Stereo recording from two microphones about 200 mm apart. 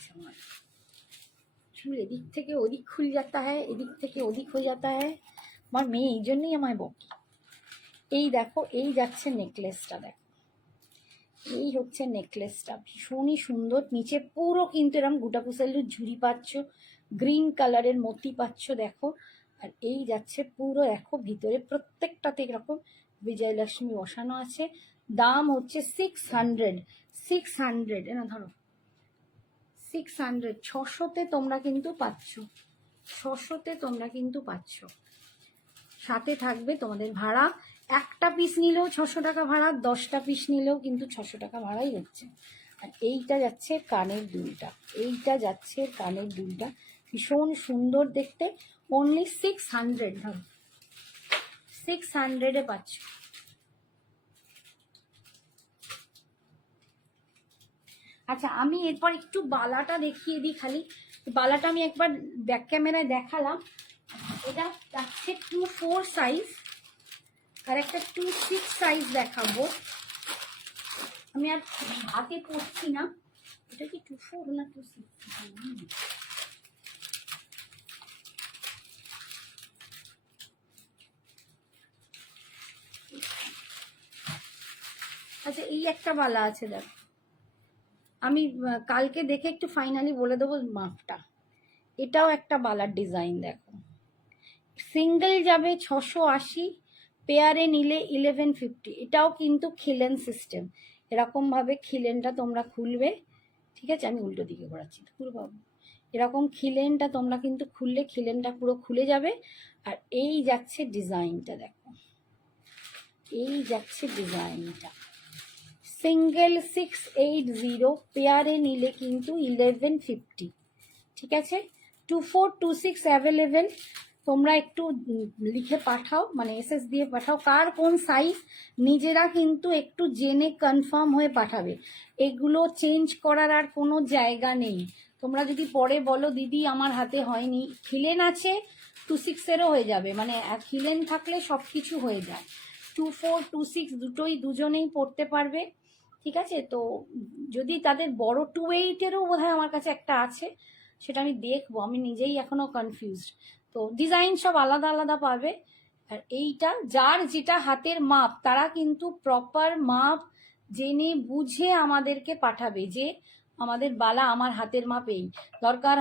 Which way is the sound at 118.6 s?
15° left (ahead or behind).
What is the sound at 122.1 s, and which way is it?
A woman's voice, 20° left (ahead or behind).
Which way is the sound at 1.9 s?
15° left (ahead or behind).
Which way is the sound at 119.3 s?
20° left (ahead or behind).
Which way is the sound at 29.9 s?
Centre (ahead or behind).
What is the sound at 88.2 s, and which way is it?
A woman's voice, 15° left (ahead or behind).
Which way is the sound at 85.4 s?
15° left (ahead or behind).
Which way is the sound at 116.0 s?
15° left (ahead or behind).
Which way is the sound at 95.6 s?
15° left (ahead or behind).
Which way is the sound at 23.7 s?
20° left (ahead or behind).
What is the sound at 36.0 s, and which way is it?
Speech, 15° left (ahead or behind).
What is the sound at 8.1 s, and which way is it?
A woman's voice, 20° left (ahead or behind).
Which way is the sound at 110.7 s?
15° left (ahead or behind).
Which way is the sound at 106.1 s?
15° left (ahead or behind).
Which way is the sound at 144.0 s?
10° left (ahead or behind).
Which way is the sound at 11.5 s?
20° left (ahead or behind).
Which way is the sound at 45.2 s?
15° left (ahead or behind).